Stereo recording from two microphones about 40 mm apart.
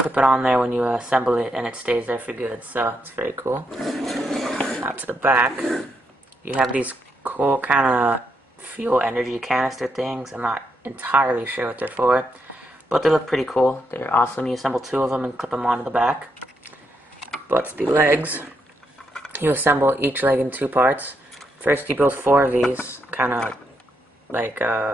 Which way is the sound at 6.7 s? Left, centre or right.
Right.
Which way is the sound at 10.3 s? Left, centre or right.
Right.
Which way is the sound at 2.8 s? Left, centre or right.
Right.